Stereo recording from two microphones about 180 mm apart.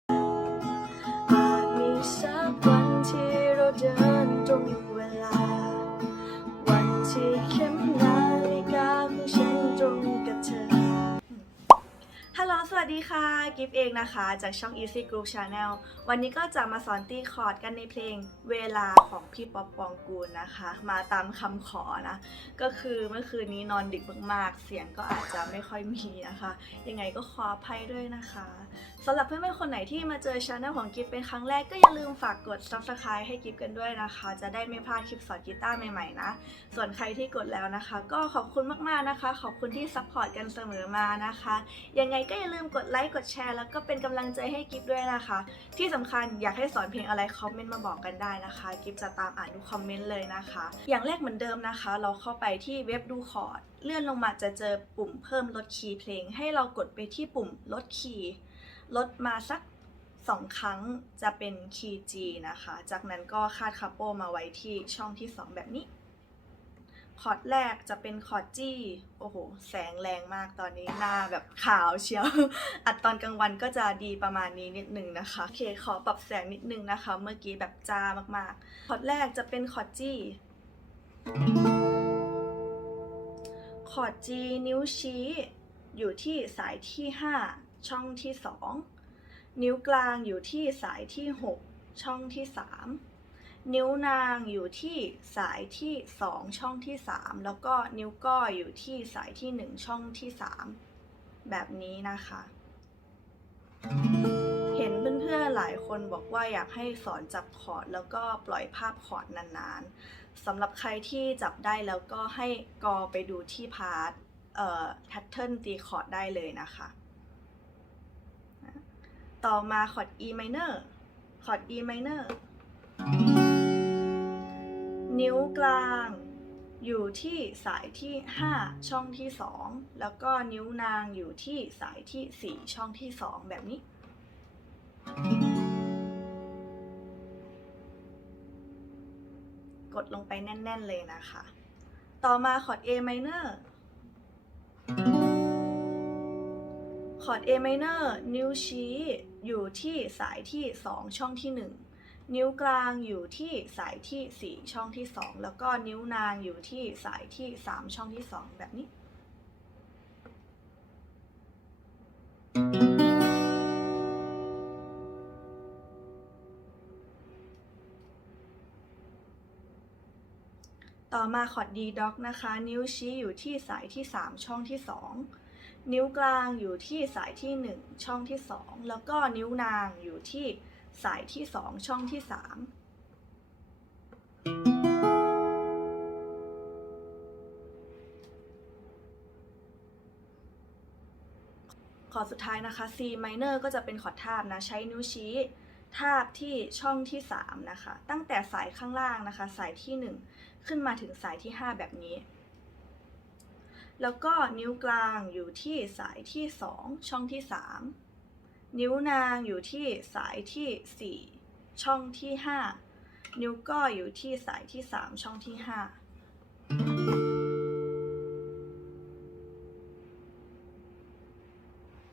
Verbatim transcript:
อาจมีสักวันที่เราเดินตรงเวลาวันที่เข็มนาฬิกาของฉันตรงกับเธอฮัลโหลสวัสดีค่ะกิฟเองนะคะจากช่อง Easy Group Channel วันนี้ก็จะมาสอนตีคอร์ดกันในเพลงเวลาของพี่ป๊อปปองกูลนะคะมาตามคำขอนะก็คือเมื่อคืนนี้นอนดึกมากๆเสียงก็อาจจะไม่ค่อยมีนะคะยังไงก็ขออภัยด้วยนะคะสำหรับเพื่อนๆคนไหนที่มาเจอ Channel ของกิฟเป็นครั้งแรกก็อย่าลืมฝากกด ซับสไครบ์ ให้กิฟกันด้วยนะคะจะได้ไม่พลาดคลิปสอนกีตาร์ใหม่ๆนะส่วนใครที่กดแล้วนะคะก็ขอบคุณมากๆนะคะขอบคุณที่ซัพพอร์ตกันเสมอมานะคะยังไงก็อย่าลืมกดไลค์กดแชร์แล้วก็เป็นกำลังใจให้กิฟด้วยนะคะที่สำคัญอยากให้สอนเพลงอะไรคอมเมนต์มาบอกกันได้นะคะกิฟจะตามอ่านทุกคอมเมนต์เลยนะคะอย่างแรกเหมือนเดิมนะคะเราเข้าไปที่เว็บดูคอร์ดเลื่อนลงมาจะเจอปุ่มเพิ่มลดคีย์เพลงให้เรากดไปที่ปุ่มลดคีย์ลดมาสักสองครั้งจะเป็นคีย์ G นะคะจากนั้นก็คาดคาโปมาไว้ที่ช่องที่สองแบบนี้คอร์ดแรกจะเป็นคอร์ด G โอ้โหแสงแรงมากตอนนี้หน้าแบบขาวเชียวอัดตอนกลางวันก็จะดีประมาณนี้นิดนึงนะคะโอเคขอปรับแสงนิดนึงนะคะเมื่อกี้แบบจ้ามากๆคอร์ดแรกจะเป็นคอร์ด G คอร์ด G นิ้วชี้อยู่ที่สายที่ห้าช่องที่สองนิ้วกลางอยู่ที่สายที่หกช่องที่สามนิ้วนางอยู่ที่สายที่สองช่องที่สามแล้วก็นิ้วก้อยอยู่ที่สายที่หนึ่งช่องที่สามแบบนี้นะคะเห็นเพื่อนๆหลายคนบอกว่าอยากให้สอนจับคอร์ดแล้วก็ปล่อยภาพคอร์ดนานๆสำหรับใครที่จับได้แล้วก็ให้กอไปดูที่พาร์ทเอ่อแพทเทิร์นตีคอร์ดได้เลยนะคะต่อมาคอร์ด E minor คอร์ด E minor นิ้วกลางอยู่ที่สายที่ห้าช่องที่สองแล้วก็นิ้วนางอยู่ที่สายที่สี่ช่องที่สองแบบนี้กดลงไปแน่นๆเลยนะคะต่อมาคอร์ด A minorคอร์ด A minor นิ้วชี้อยู่ที่สายที่สองช่องที่หนึ่งนิ้วกลางอยู่ที่สายที่สี่ช่องที่สองแล้วก็นิ้วนางอยู่ที่สายที่สามช่องที่สองแบบนี้ต่อมาคอร์ด D dog นะคะนิ้วชี้อยู่ที่สายที่สามช่องที่สองนิ้วกลางอยู่ที่สายที่หนึ่งช่องที่สองแล้วก็นิ้วนางอยู่ที่สายที่สองช่องที่สามคอร์ดสุดท้ายนะคะ C minor ก็จะเป็นคอร์ดทาบนะใช้นิ้วชี้ทาบที่ช่องที่สามนะคะตั้งแต่สายข้างล่างนะคะสายที่หนึ่งขึ้นมาถึงสายที่ห้าแบบนี้แล้วก็นิ้วกลางอยู่ที่สายที่สองช่องที่สามนิ้วนางอยู่ที่สายที่สี่ช่องที่ห้านิ้วก้อยอยู่ที่สายที่สามช่องที่ห้า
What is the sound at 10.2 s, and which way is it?
Music, centre (ahead or behind).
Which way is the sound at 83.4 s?
5° left (ahead or behind).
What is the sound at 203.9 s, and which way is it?
A woman's voice, 5° left (ahead or behind).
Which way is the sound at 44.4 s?
5° left (ahead or behind).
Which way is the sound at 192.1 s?
Centre (ahead or behind).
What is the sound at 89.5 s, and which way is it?
A woman's voice, 5° left (ahead or behind).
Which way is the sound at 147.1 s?
Centre (ahead or behind).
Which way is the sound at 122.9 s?
10° right (ahead or behind).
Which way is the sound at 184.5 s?
10° right (ahead or behind).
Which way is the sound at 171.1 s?
Centre (ahead or behind).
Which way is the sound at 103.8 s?
15° right (ahead or behind).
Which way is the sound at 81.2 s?
15° right (ahead or behind).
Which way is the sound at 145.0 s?
10° right (ahead or behind).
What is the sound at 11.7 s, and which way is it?
Plop, centre (ahead or behind).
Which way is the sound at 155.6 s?
5° left (ahead or behind).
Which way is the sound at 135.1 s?
10° right (ahead or behind).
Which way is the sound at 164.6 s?
10° right (ahead or behind).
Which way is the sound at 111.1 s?
5° left (ahead or behind).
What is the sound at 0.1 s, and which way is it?
Music, centre (ahead or behind).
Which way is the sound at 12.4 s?
Centre (ahead or behind).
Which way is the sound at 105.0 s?
Centre (ahead or behind).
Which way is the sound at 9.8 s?
15° right (ahead or behind).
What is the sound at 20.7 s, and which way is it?
A woman's voice, 5° left (ahead or behind).